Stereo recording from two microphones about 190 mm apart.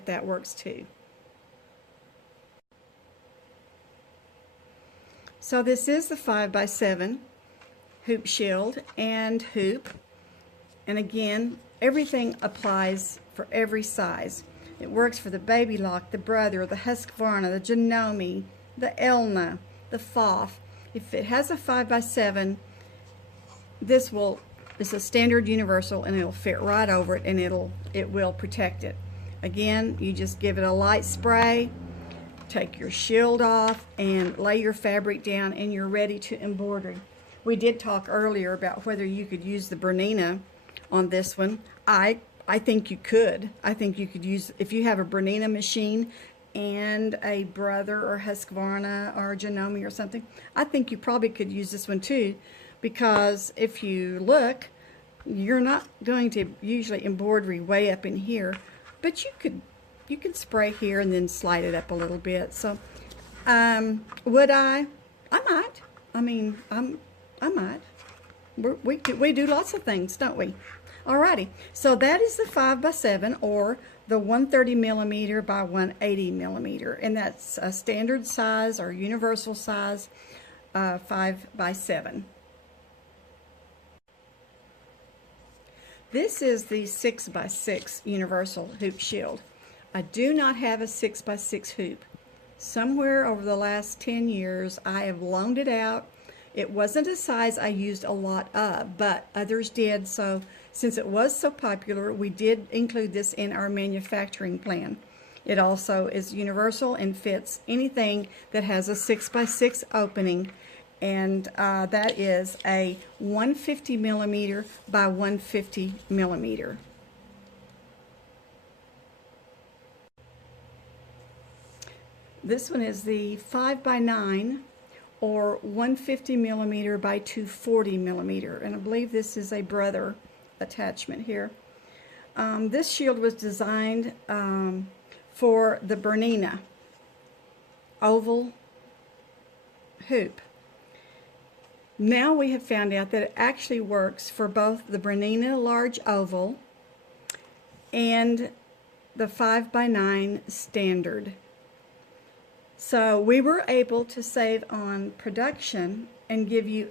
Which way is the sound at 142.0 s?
55° left (ahead or behind).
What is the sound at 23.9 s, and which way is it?
Speech, 55° left (ahead or behind).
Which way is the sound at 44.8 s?
60° left (ahead or behind).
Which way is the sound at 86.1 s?
55° left (ahead or behind).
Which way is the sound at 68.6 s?
55° left (ahead or behind).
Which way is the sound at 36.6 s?
25° left (ahead or behind).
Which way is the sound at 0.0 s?
55° left (ahead or behind).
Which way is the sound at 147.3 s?
55° left (ahead or behind).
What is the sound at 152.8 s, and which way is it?
Speech, 55° left (ahead or behind).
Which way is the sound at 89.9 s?
55° left (ahead or behind).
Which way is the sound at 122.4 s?
60° left (ahead or behind).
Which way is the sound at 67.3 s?
60° left (ahead or behind).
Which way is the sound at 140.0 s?
55° left (ahead or behind).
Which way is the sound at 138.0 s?
55° left (ahead or behind).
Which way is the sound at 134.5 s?
55° left (ahead or behind).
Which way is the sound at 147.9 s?
55° left (ahead or behind).